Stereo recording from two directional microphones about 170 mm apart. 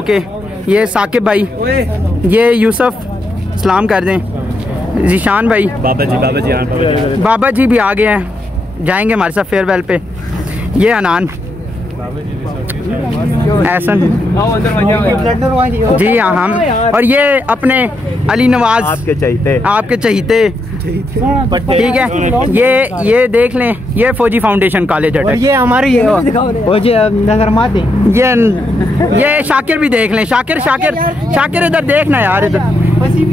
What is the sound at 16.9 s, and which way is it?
Speech, 10° right (ahead or behind).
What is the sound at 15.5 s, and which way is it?
Speech, 10° right (ahead or behind).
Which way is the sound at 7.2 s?
10° right (ahead or behind).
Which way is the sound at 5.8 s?
60° right (ahead or behind).